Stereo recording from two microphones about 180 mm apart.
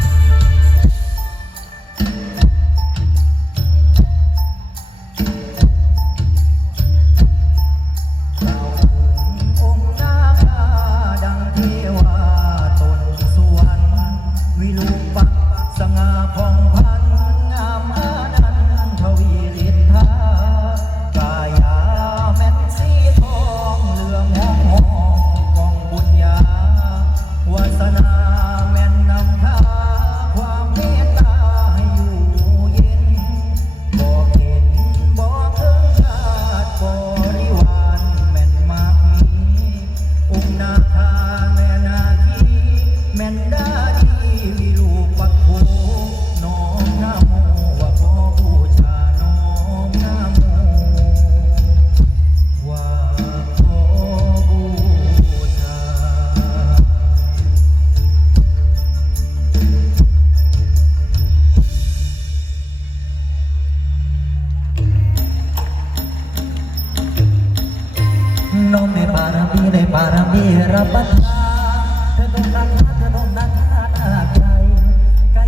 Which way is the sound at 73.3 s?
30° right (ahead or behind).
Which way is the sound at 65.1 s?
35° right (ahead or behind).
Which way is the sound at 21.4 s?
30° right (ahead or behind).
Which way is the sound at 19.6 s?
35° right (ahead or behind).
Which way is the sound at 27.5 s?
30° right (ahead or behind).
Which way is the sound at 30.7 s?
30° right (ahead or behind).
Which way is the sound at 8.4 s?
30° right (ahead or behind).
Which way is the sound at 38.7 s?
30° right (ahead or behind).